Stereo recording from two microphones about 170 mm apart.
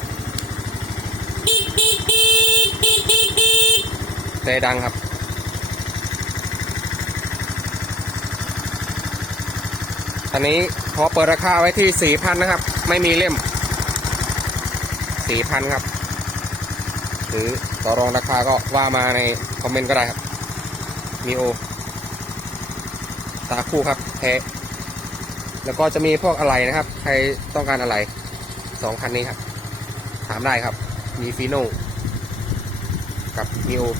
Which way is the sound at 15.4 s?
15° right (ahead or behind).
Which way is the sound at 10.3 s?
5° right (ahead or behind).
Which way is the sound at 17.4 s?
20° right (ahead or behind).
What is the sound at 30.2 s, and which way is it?
Speech, centre (ahead or behind).